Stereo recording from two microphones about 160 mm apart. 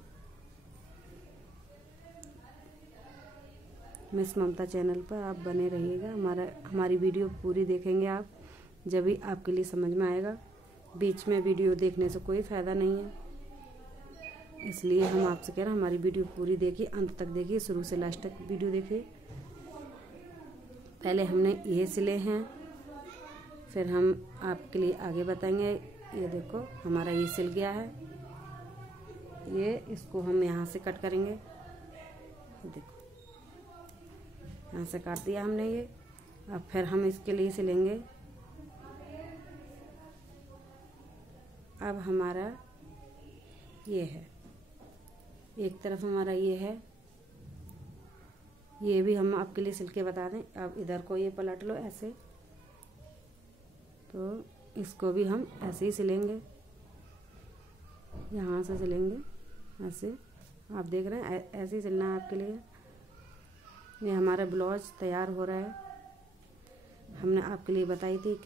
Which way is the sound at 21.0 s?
20° right (ahead or behind).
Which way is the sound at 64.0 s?
20° right (ahead or behind).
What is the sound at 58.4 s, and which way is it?
A woman's voice, 15° right (ahead or behind).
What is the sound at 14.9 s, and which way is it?
Speech, 25° right (ahead or behind).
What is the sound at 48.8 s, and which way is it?
A woman's voice, 15° right (ahead or behind).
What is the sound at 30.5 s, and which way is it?
A woman's voice, 20° right (ahead or behind).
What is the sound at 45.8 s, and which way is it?
Speech, 25° right (ahead or behind).